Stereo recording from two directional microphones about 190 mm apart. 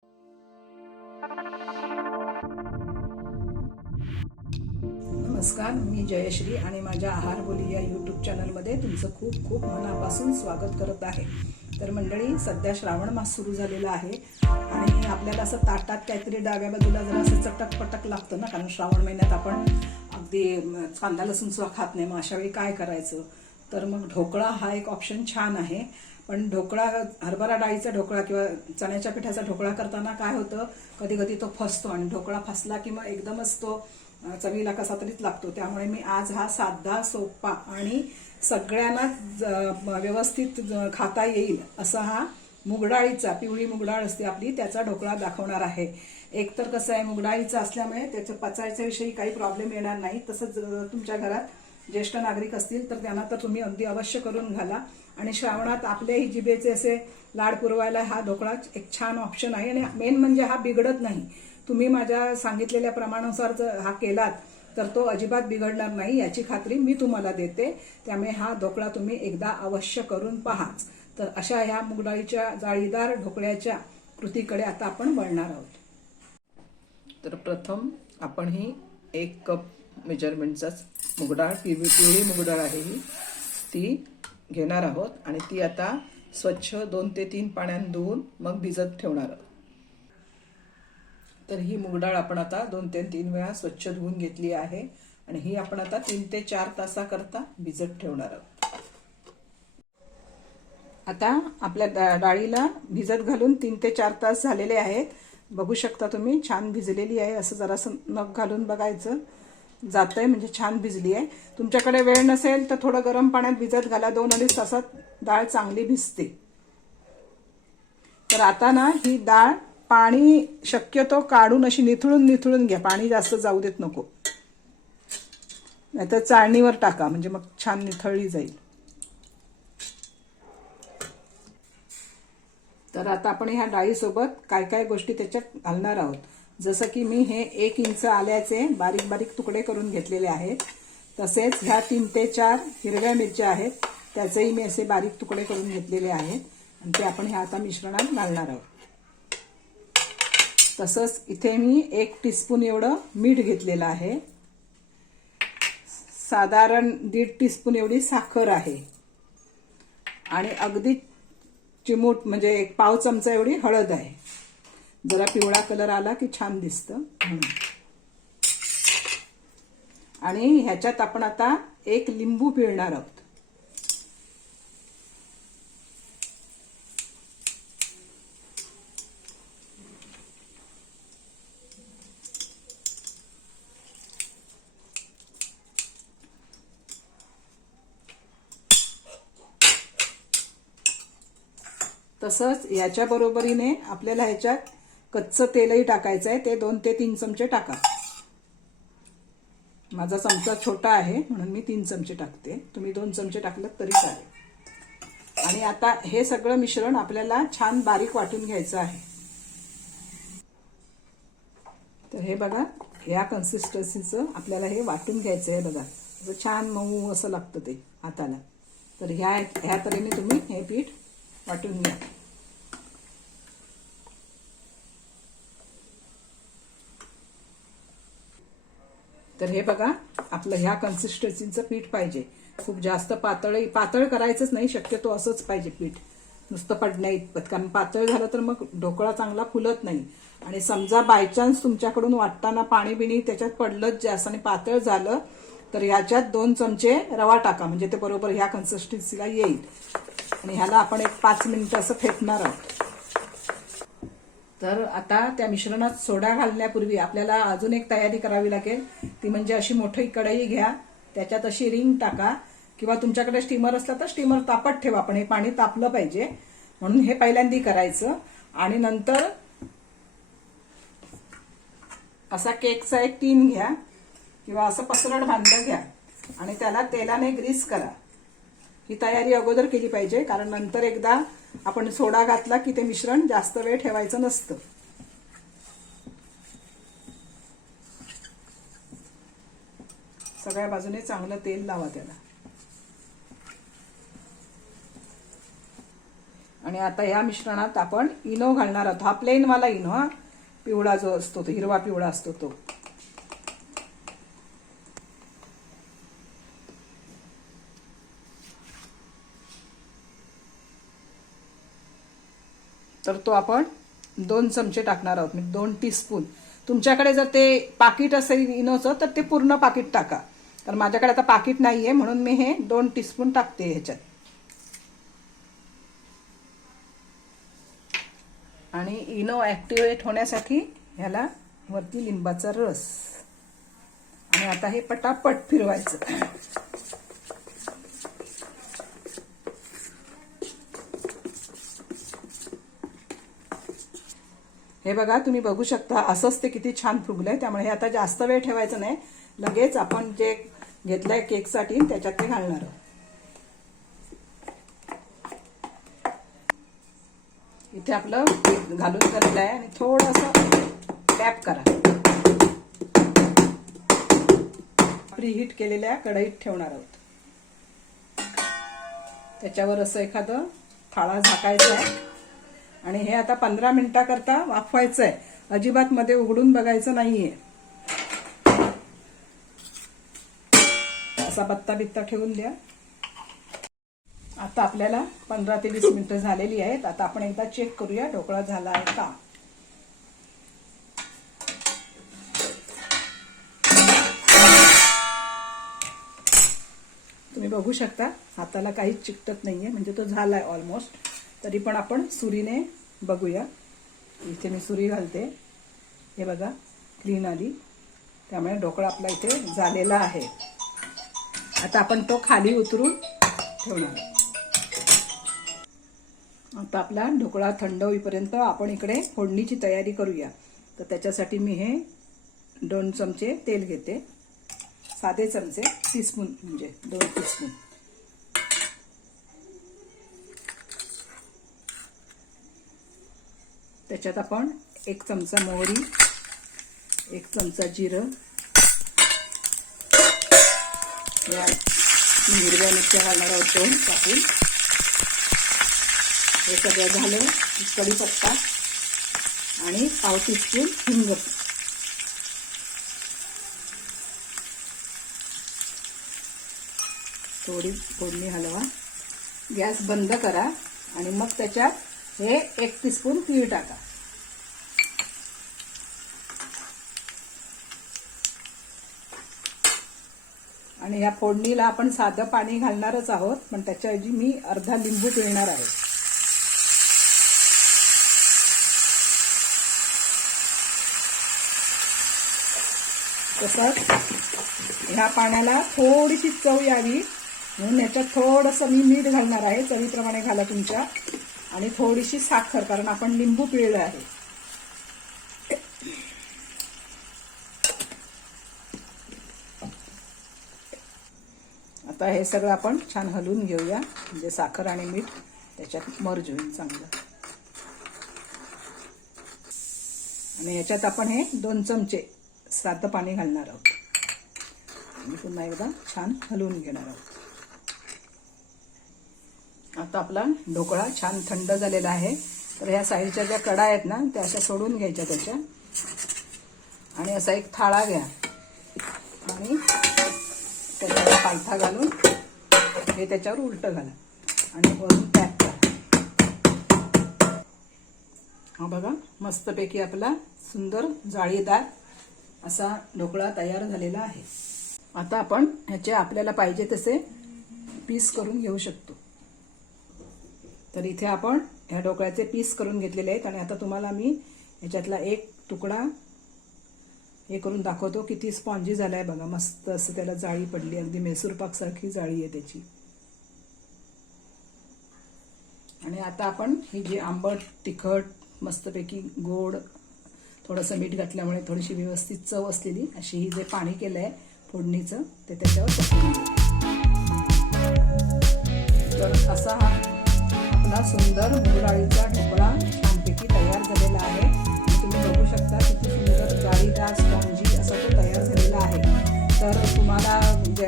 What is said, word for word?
नमस्कार, मी जयश्री आणि माझ्या आहार बोली या यूट्यूब चॅनलमध्ये तुमचं खूप खूप मनापासून स्वागत करत आहे. तर मंडळी, सध्या श्रावण मास सुरू झालेला आहे आणि आपल्याला असं ताटात काहीतरी डाव्या बाजूला जरा असं चटक पटक लागतं ना, कारण श्रावण महिन्यात आपण अगदी कांदा लसूण सुद्धा खात नाही. मग अशा वेळी काय करायचं? तर मग ढोकळा हा एक ऑप्शन छान आहे. पण ढोकळा, हरभरा डाळीचा ढोकळा किंवा चण्याच्या पिठाचा ढोकळा करताना काय होतं, कधी कधी तो फसतो आणि ढोकळा फसला की मग एकदमच तो चवीला कसा तरीच लागतो. त्यामुळे मी आज हा साधा, सोपा आणि सगळ्यांना व्यवस्थित खाता येईल असा हा मुगडाळीचा, पिवळी मुगडाळ असते आपली, त्याचा ढोकळा दाखवणार आहे. एक तर कसं आहे, मुगडाळीचा असल्यामुळे त्याच्या पचायच्या विषयी काही प्रॉब्लेम येणार नाही. तसंच तुमच्या घरात ज्येष्ठ नागरिक असतील तर त्यांना तर तुम्ही अगदी अवश्य करून घाला. आणि श्रावणात आपल्याही जिभेचे असे लाड पुरवायला हा ढोकळा एक छान ऑप्शन आहे. आणि मेन म्हणजे हा बिघडत नाही. तुम्ही माझ्या सांगितलेल्या प्रमाणानुसार जर हा केलात तर तो अजिबात बिघडणार नाही, याची खात्री मी तुम्हाला देते. त्यामुळे हा ढोकळा तुम्ही एकदा अवश्य करून पहाच. तर अशा ह्या मुगडाळीच्या जाळीदार ढोकळ्याच्या कृतीकडे आता आपण वळणार आहोत. तर प्रथम आपण ही एक कप मेजरमेंटचाच मुगडाळ, पिवळी पिवळी मुगडाळ आहे ही, ती घेणार आहोत आणि ती आता स्वच्छ दोन ते तीन पाण्यात धुवून मग भिजत ठेवणार आहोत. तर ही मुगडाळ आपण आता दोन ते तीन वेळा स्वच्छ धुवून घेतली आहे आणि ही आपण आता तीन ते चार तासाकरता भिजत ठेवणार आहोत. आता आपल्या डाळीला भिजत घालून तीन ते चार तास झालेले आहेत. बघू शकता तुम्ही, छान भिजलेली आहे. असं जरासं नख घालून बघायचं, जातंय म्हणजे छान भिजली आहे. तुमच्याकडे वेळ नसेल तर थोडं गरम पाण्यात भिजत घाला. दोन अडीच तासात डाळ चांगली भिजते. तर आता ना ही डाळ पाणी शक्यतो काढून अशी निथळून निथळून घ्या. पाणी जास्त जाऊ देत नको, नाहीतर चाळणीवर टाका, म्हणजे मग छान निथळली जाईल. तर आता आपण ह्या डाळीसोबत काय काय गोष्टी त्याच्यात घालणार आहोत. जसं की मी हे एक इंच आल्याचे बारीक बारीक तुकडे करून घेतलेले आहेत. तसेच ह्या तीन ते चार हिरव्या मिरच्या आहेत, त्याचेही मी असे बारीक तुकडे करून घेतलेले आहेत आणि ते आपण ह्या आता मिश्रणात घालणार आहोत. तसंच इथे मी एक टीस्पून एवढं मीठ घेतलेलं आहे. साधारण दीड टीस्पून एवढी साखर आहे आणि अगदी चिमूट म्हणजे एक पाव चमचा एवढी हळद आहे. जरा पिवळा कलर आला की छान दिसतं. आणि ह्याच्यात आपण आता एक लिंबू पिळणार आहोत. तसंच याच्या बरोबरीने आपल्याला ह्याच्यात कच्चं तेलही टाकायचं आहे. ते दोन ते तीन चमचे टाका. माझा चमचा छोटा आहे म्हणून मी तीन चमचे टाकते. तुम्ही दोन चमचे टाकलं तरी चालेल. आणि आता हे सगळं मिश्रण आपल्याला छान बारीक वाटून घ्यायचं आहे. तर हे बघा, या कन्सिस्टन्सीचं आपल्याला हे वाटून घ्यायचं आहे. बघा, असं छान मऊ असं लागतं ते हाताला. तर ह्या ह्या तऱ्हेने तुम्ही हे पीठ वाटून घ्या. तर हे बघा, आपलं ह्या कन्सिस्टन्सीचं पीठ पाहिजे. खूप जास्त पातळ पातळ करायचंच नाही, शक्यतो असंच पाहिजे पीठ, नुसतं पडण्या इतपत. कारण पातळ झालं तर मग ढोकळा चांगला फुलत नाही. आणि समजा बायचान्स तुमच्याकडून वाटताना पाणी बिणी त्याच्यात पडलंच जास्त आणि पातळ झालं तर ह्याच्यात दोन चमचे रवा टाका, म्हणजे ते बरोबर ह्या कन्सिस्टन्सीला येईल. आणि ह्याला आपण एक पाच मिनिटं असं फेटणार आहोत. तर आता त्या मिश्रणात सोडा घालण्यापूर्वी आपल्याला अजून एक तयारी करावी लागेल. ती म्हणजे अशी मोठी कढई घ्या, त्याच्यात अशी रिंग टाका, किंवा तुमच्याकडे स्टीमर असला तर स्टीमर तापत ठेवा. पण हे पाणी तापलं पाहिजे म्हणून हे पहिल्यांदा करायचं. आणि नंतर असा केकचा एक टीन घ्या किंवा असं पसरट भांडं घ्या आणि त्याला तेलाने ग्रीस करा. ही तयारी अगोदर केली पाहिजे, कारण नंतर एकदा आपण सोडा घातला की ते मिश्रण जास्त वेळ ठेवायचं नसतं. सगळ्या बाजूने चांगलं तेल लावा त्याला. आणि आता या मिश्रणात आपण इनो घालणार आहोत. हा प्लेनवाला इनो, हा पिवळा जो असतो तो, हिरवा पिवळा असतो तो. तर तो आपण दोन चमचे टाकणार आहोत, म्हणजे दोन टीस्पून. तुमच्याकडे जर ते पाकिट असेल इनोचं तर ते पूर्ण पाकिट टाका, तर माझ्याकडे आता पाकिट नाहीये म्हणून मी हे दोन टीस्पून टाकते ह्याच्यात. आणि इनो ऍक्टिव्हेट होण्यासाठी ह्याला वरती लिंबाचा रस. आणि आता हे पटापट फिरवायचं. हे बघा, तुम्ही बघू शकता असंच ते किती छान फुगलंय. त्यामुळे हे आता जास्त वेळ ठेवायचं नाही, लगेच आपण जे घेतलंय केकसाठी त्याच्यात ते घालणार आहोत. इथे आपलं केक घालून झालेलं आहे आणि थोडंसं टॅप करा. प्रीहीट केलेल्या कढईत ठेवणार आहोत. त्याच्यावर असं एखादं थाळा झाकायचं आहे आणि हे आता पंधरा मिनिटाकरता वाफवायचं आहे. अजिबात मध्ये उघडून बघायचं नाहीये. असा बत्ता बित्ता ठेवून द्या. आता आपल्याला पंधरा ते वीस मिनिटं झालेली आहेत. आता आपण एकदा चेक करूया ढोकळा झाला आहे का. तुम्ही बघू शकता हाताला काहीच चिकटत नाहीये, म्हणजे तो झालाय ऑलमोस्ट. तरी पण आपण सुरीने बघूया. इथे मी सुरी घालते. हे बघा, क्लीन आली. त्यामुळे ढोकळा आपला इथे झालेला आहे. आता आपण तो खाली उतरून ठेवणार. आता आपला ढोकळा थंड होईपर्यंत आपण इकडे फोडणीची तयारी करूया. तर त्याच्यासाठी मी हे दोन चमचे तेल घेते. साधे चमचे, टीस्पून म्हणजे दोन टीस्पून. त्याच्यात आपण एक चमचा मोहरी, एक चमचा जिरं, या हिरव्या मिरच्या घालणार आहोत दोन टाकून. हे सगळं झालं. कढीपत्ता आणि पाव टीस्पून हिंग. थोडी फोडणी हलवा. गॅस बंद करा आणि मग त्याच्यात हे एक टीस्पून तीळ टाका. आणि या फोडणीला आपण साधं पाणी घालणारच आहोत, पण त्याच्याऐवजी मी अर्धा लिंबू पिळणार आहे. तसंच ह्या पाण्याला थोडीशी चव यावी म्हणून याच्यात थोडंसं मी मीठ घालणार आहे. चवीप्रमाणे घाला तुमच्या. आणि थोडीशी साखर, कारण आपण लिंबू पिळलं आहे. आता हे सगळं आपण छान हलवून घेऊया, म्हणजे साखर आणि मीठ त्याच्यात मर्ज होईल चांगलं. आणि याच्यात आपण हे दोन चमचे साधं पाणी घालणार आहोत आणि पुन्हा एकदा छान हलवून घेणार आहोत. आता आपला ढोकळा छान थंड झालेला आहे. तर ह्या साईडच्या ज्या कडा आहेत ना त्या अशा सोडून घ्यायच्या त्याच्या. आणि असा एक थाळा घ्या आणि त्याच्यावर पालथा घालून हे त्याच्यावर उलटं घाला आणि वरून पॅक करा. हा बघा, मस्तपैकी आपला सुंदर जाळीदार असा ढोकळा तयार झालेला आहे. आता आपण ह्याचे आपल्याला पाहिजे तसे पीस करून घेऊ शकतो. तर इथे आपण ह्या ढोकळ्याचे पीस करून घेतलेले आहेत. आणि आता तुम्हाला मी ह्याच्यातला एक तुकडा हे करून दाखवतो. किती स्पॉन्जी झालाय बघा. मस्त असं त्याला जाळी पडली. अगदी मैसूर पाक सारखी जाळी आहे त्याची. आणि आता आपण ही जी आंबट तिखट मस्तपैकी गोड थोडंसं मीठ घातल्यामुळे थोडीशी व्यवस्थित चव असलेली अशी ही जे पाणी केलंय फोडणीचं ते त्याच्यावर टाकून घेऊ. तर असा हा आपला सुंदर मूग डाळीचा ढोकळा छानपैकी तयार झालेला आहे. तुम्ही बघू शकता किती सुंदर जाळीदार स्पॉन्जी असा तो तयार झालेला आहे. तर तुम्हाला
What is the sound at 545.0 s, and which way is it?
Speech, 25° left (ahead or behind).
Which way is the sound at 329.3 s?
Centre (ahead or behind).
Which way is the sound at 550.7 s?
35° left (ahead or behind).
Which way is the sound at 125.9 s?
15° left (ahead or behind).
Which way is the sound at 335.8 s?
10° right (ahead or behind).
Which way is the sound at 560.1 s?
40° left (ahead or behind).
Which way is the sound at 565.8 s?
30° left (ahead or behind).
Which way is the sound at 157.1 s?
35° left (ahead or behind).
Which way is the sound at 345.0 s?
20° left (ahead or behind).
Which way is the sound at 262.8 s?
50° left (ahead or behind).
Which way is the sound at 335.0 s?
20° left (ahead or behind).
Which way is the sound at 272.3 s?
25° left (ahead or behind).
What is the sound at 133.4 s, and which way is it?
Speech, 30° left (ahead or behind).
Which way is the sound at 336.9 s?
Centre (ahead or behind).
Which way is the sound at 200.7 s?
15° left (ahead or behind).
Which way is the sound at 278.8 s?
25° left (ahead or behind).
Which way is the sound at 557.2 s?
30° left (ahead or behind).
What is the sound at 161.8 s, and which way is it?
Speech, 30° left (ahead or behind).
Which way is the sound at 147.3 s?
25° left (ahead or behind).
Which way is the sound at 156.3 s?
15° left (ahead or behind).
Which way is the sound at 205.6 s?
25° left (ahead or behind).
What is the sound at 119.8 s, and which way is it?
A woman's voice, 5° left (ahead or behind).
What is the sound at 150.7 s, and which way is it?
Speech, 20° left (ahead or behind).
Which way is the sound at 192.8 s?
30° left (ahead or behind).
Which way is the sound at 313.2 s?
20° left (ahead or behind).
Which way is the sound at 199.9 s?
25° left (ahead or behind).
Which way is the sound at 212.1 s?
35° left (ahead or behind).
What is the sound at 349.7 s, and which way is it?
Speech, 25° left (ahead or behind).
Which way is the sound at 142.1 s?
30° left (ahead or behind).